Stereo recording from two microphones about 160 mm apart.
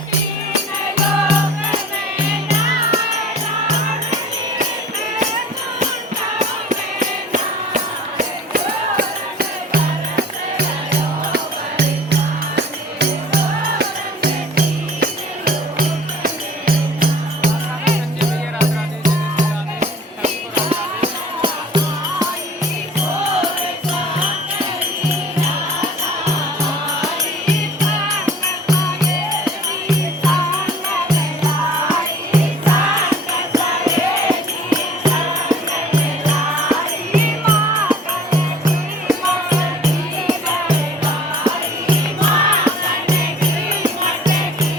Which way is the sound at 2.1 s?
40° right (ahead or behind).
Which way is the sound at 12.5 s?
90° right.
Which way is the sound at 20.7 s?
35° right (ahead or behind).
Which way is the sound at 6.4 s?
50° right (ahead or behind).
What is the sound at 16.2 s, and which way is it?
Music, 60° right (ahead or behind).